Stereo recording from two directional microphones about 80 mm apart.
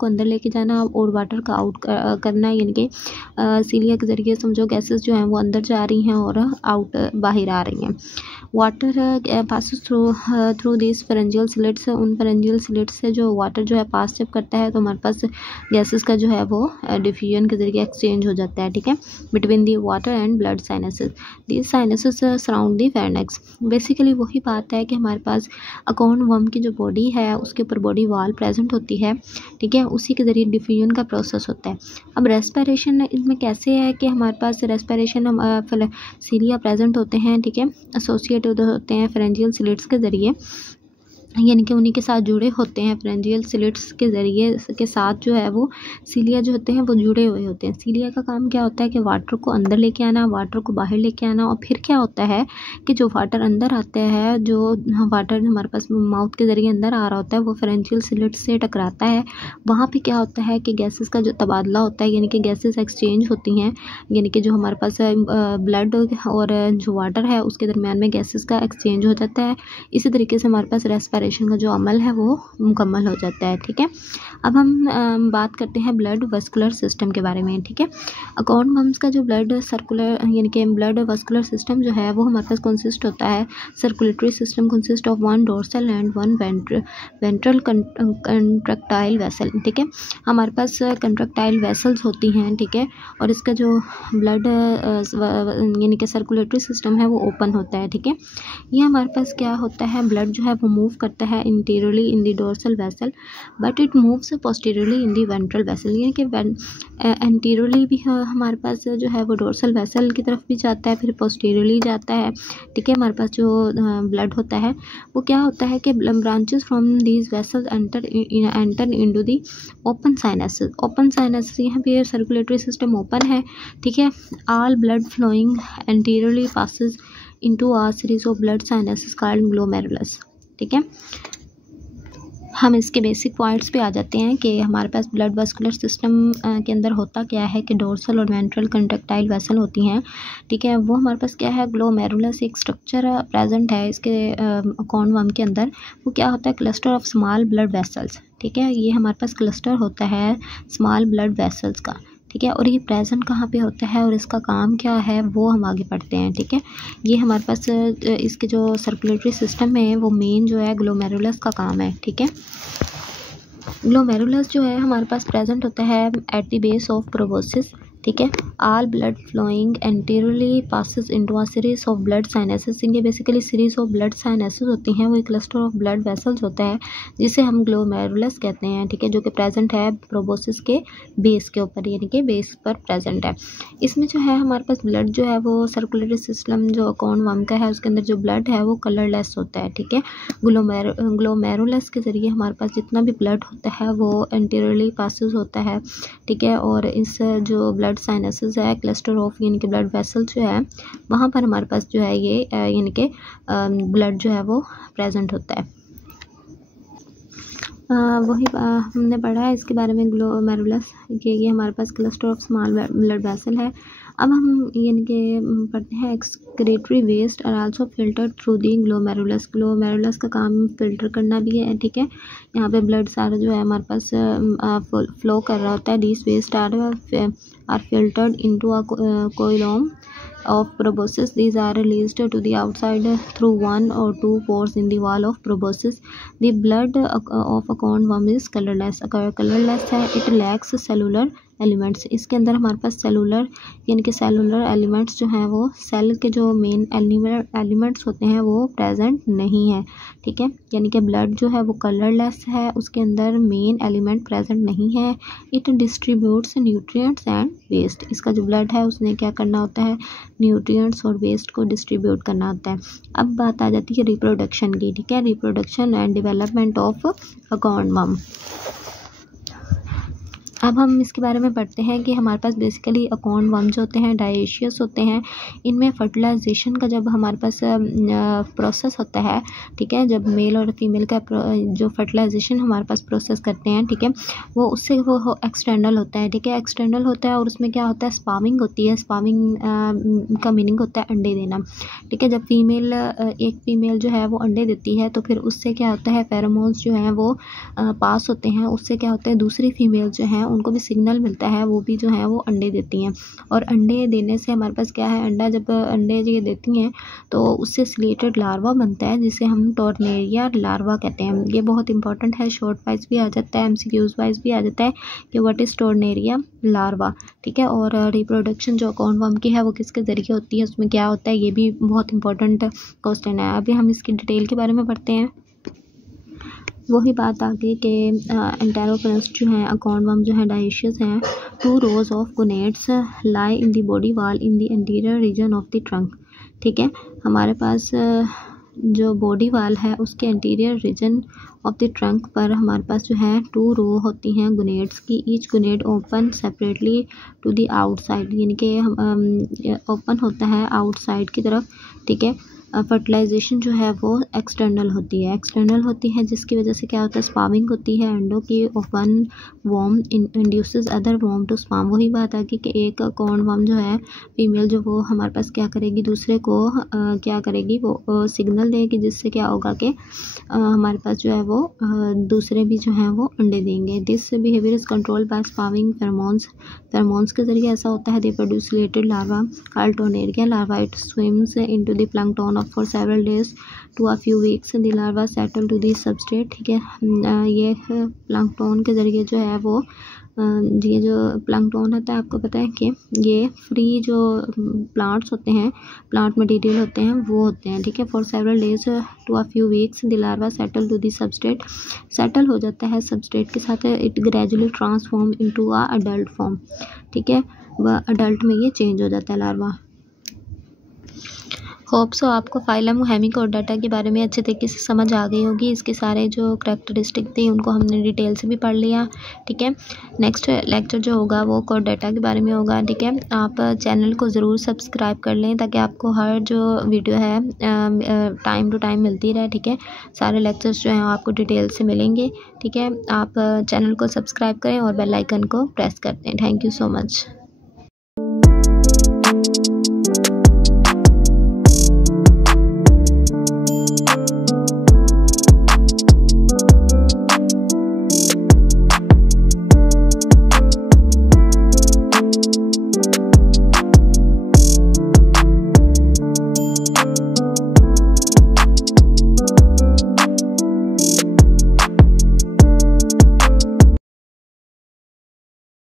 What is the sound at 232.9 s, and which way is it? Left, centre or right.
Speech, centre.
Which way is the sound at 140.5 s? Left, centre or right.
Centre.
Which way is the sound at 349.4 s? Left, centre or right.
Left.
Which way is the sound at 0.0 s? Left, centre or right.
Left.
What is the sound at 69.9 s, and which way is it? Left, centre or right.
Speech, left.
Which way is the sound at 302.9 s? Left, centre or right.
Left.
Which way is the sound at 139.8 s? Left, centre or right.
Centre.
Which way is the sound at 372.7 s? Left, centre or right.
Left.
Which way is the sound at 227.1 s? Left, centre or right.
Left.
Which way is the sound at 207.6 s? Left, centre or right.
Left.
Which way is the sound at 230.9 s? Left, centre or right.
Left.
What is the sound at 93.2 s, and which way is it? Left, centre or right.
A woman's voice, left.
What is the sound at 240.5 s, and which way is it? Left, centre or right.
Speech, left.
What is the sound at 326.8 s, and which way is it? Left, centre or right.
Speech, left.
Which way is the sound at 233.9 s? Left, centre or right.
Left.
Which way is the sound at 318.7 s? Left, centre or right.
Centre.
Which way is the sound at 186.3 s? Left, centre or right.
Left.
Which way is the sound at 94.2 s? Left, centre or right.
Left.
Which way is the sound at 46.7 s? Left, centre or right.
Left.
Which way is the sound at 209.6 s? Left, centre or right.
Left.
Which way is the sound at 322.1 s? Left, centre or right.
Left.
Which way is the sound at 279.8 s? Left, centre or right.
Left.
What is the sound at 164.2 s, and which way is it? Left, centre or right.
A woman's voice, centre.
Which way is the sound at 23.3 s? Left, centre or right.
Centre.